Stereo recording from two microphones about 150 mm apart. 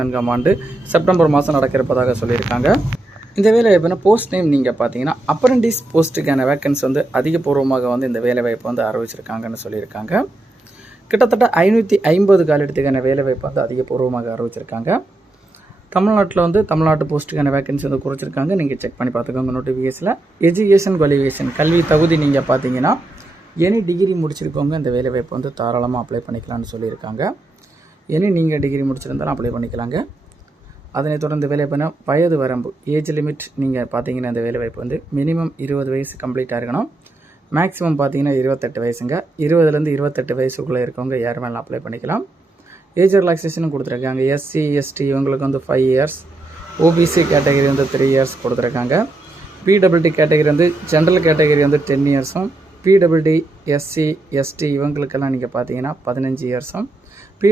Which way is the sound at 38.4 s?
15° right (ahead or behind).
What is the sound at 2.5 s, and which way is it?
Speech, 5° left (ahead or behind).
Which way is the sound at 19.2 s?
10° right (ahead or behind).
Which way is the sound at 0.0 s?
5° right (ahead or behind).